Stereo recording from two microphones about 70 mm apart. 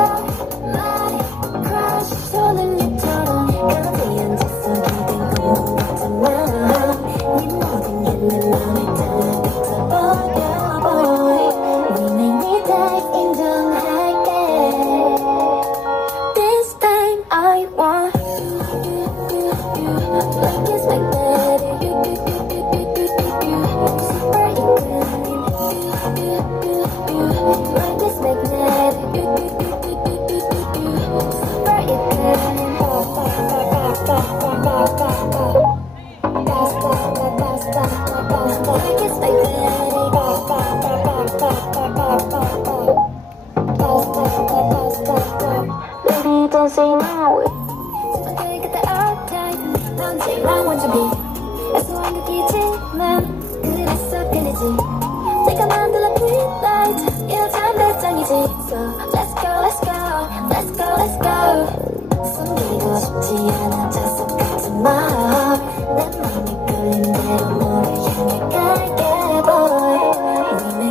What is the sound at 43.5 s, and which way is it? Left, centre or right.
Music, right.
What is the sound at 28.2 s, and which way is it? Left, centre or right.
Music, right.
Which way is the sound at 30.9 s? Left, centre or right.
Right.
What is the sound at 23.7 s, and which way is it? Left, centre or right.
Music, right.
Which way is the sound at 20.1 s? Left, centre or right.
Right.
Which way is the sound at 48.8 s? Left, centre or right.
Right.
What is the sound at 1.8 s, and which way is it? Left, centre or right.
Music, right.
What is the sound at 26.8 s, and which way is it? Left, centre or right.
Music, right.